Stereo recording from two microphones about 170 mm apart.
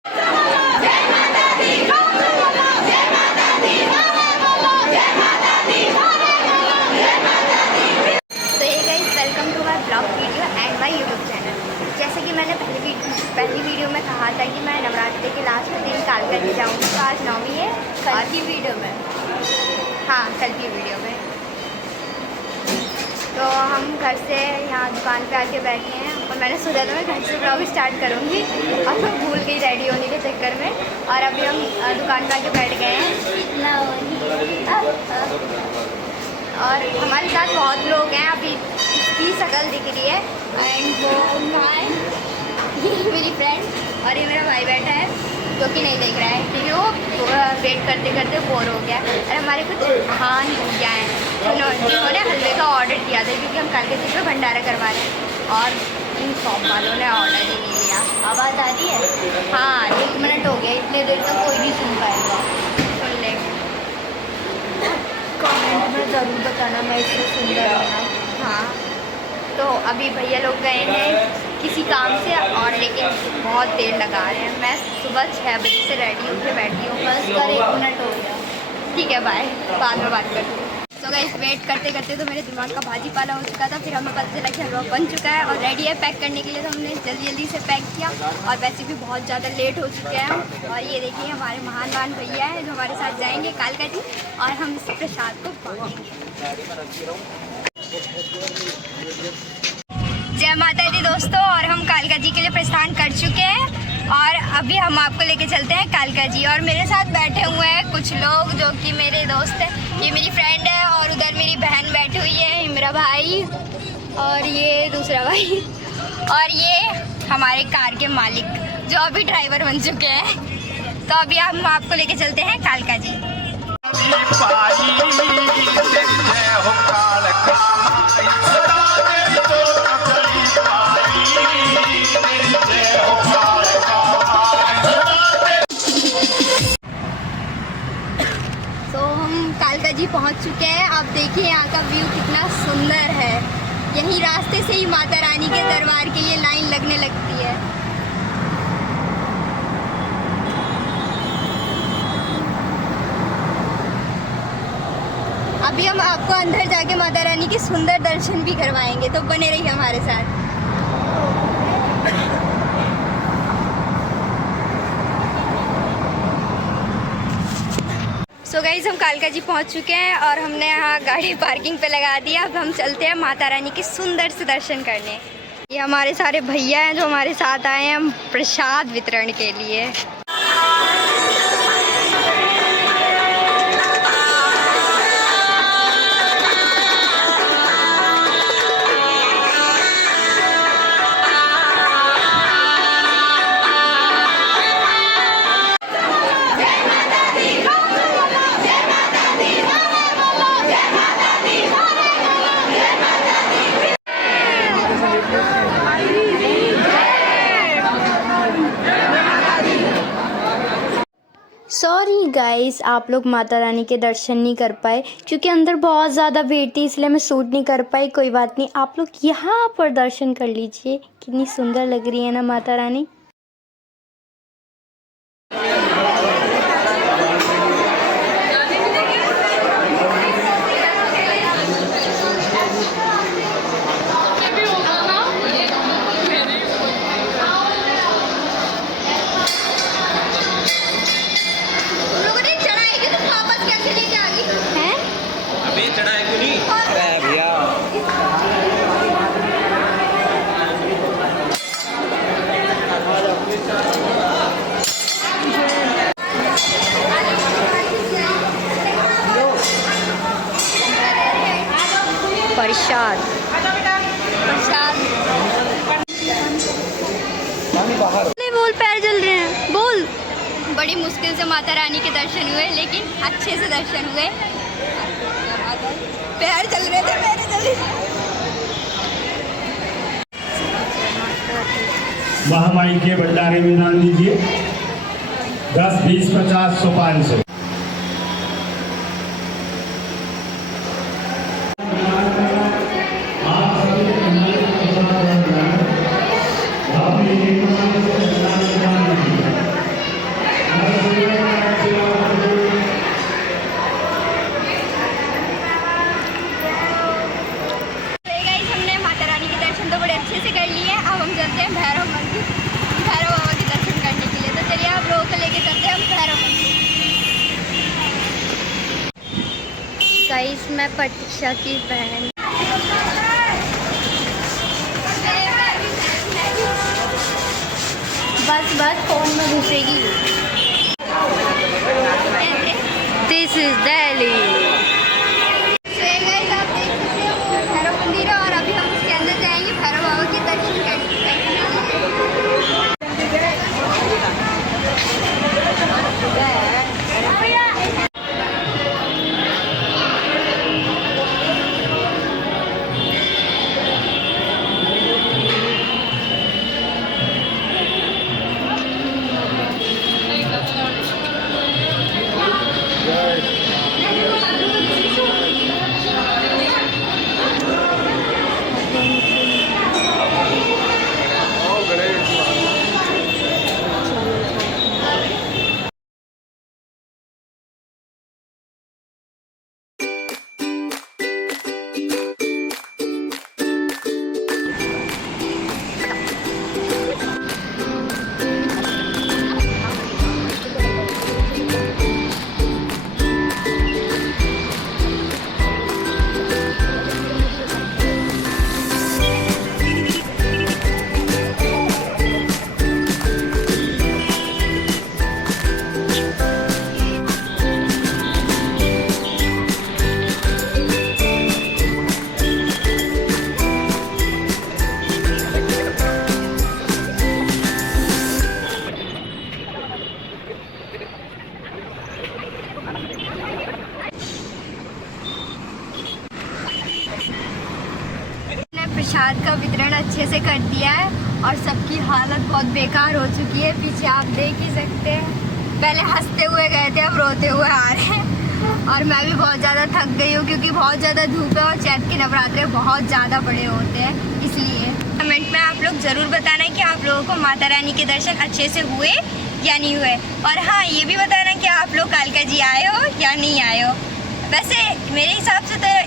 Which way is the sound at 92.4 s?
10° left (ahead or behind).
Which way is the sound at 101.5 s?
Centre (ahead or behind).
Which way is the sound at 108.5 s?
30° right (ahead or behind).